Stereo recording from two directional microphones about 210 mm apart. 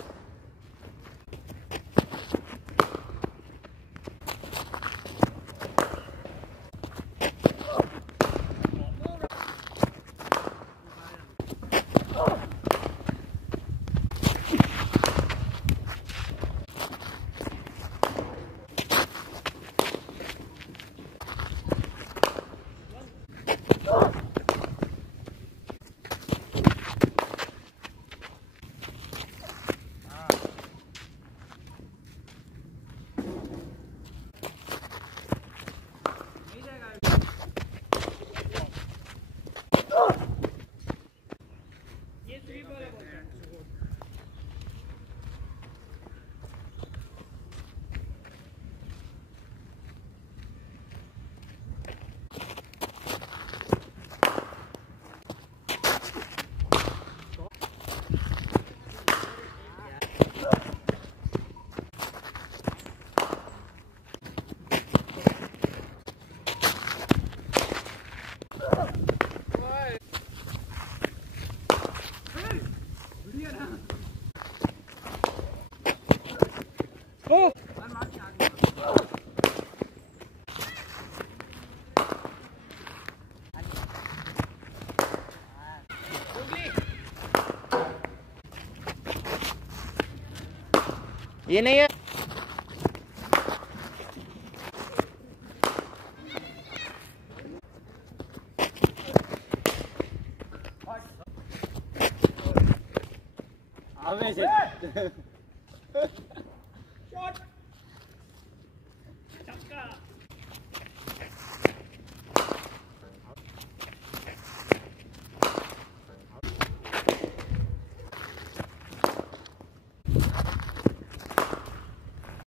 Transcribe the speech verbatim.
Oh! ये नहीं है। आवे से शॉट छक्का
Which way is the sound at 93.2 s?
15° left (ahead or behind).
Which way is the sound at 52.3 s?
30° left (ahead or behind).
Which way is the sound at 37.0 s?
15° left (ahead or behind).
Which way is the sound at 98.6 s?
35° left (ahead or behind).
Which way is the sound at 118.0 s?
20° left (ahead or behind).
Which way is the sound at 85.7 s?
20° left (ahead or behind).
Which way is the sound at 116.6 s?
5° left (ahead or behind).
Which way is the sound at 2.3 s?
10° left (ahead or behind).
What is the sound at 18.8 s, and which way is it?
Zipper, 20° left (ahead or behind).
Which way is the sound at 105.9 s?
20° right (ahead or behind).